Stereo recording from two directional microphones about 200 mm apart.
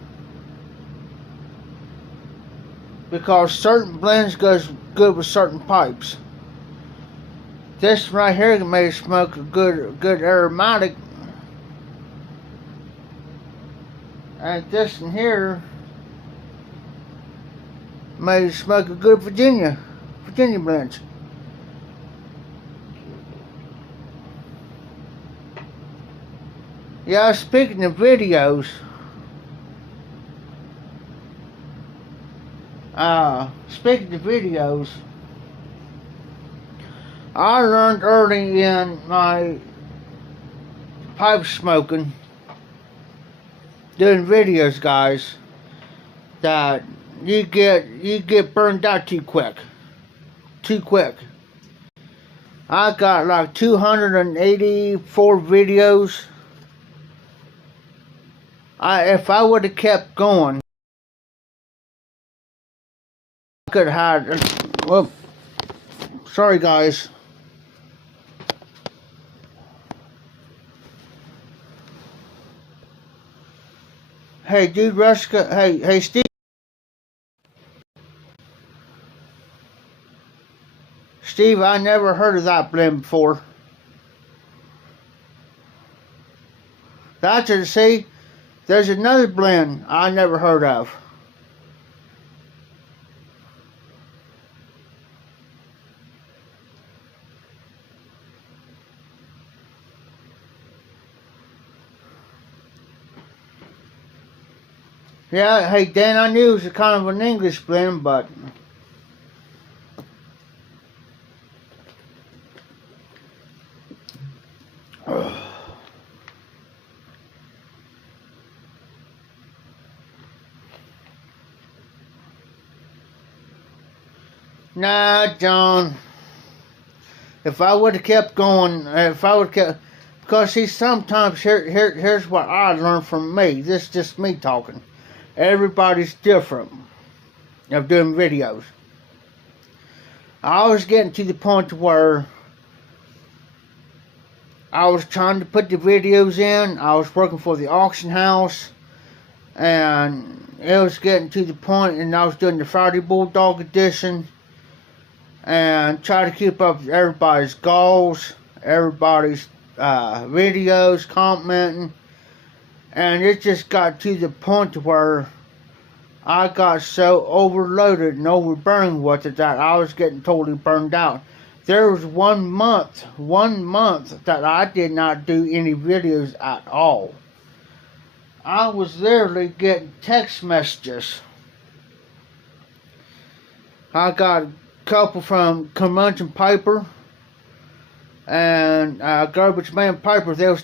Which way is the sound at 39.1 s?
15° left (ahead or behind).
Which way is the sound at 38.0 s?
20° left (ahead or behind).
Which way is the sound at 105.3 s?
10° left (ahead or behind).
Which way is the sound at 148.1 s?
15° left (ahead or behind).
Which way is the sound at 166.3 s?
10° left (ahead or behind).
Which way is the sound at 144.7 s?
10° left (ahead or behind).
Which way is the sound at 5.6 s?
5° left (ahead or behind).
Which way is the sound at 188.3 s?
10° left (ahead or behind).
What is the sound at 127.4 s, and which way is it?
Speech, 15° left (ahead or behind).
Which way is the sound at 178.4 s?
25° left (ahead or behind).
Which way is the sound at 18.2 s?
10° left (ahead or behind).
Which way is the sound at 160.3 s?
10° left (ahead or behind).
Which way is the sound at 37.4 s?
5° left (ahead or behind).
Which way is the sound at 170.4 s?
25° left (ahead or behind).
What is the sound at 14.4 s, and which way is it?
Speech, 10° left (ahead or behind).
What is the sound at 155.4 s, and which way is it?
Speech, 10° left (ahead or behind).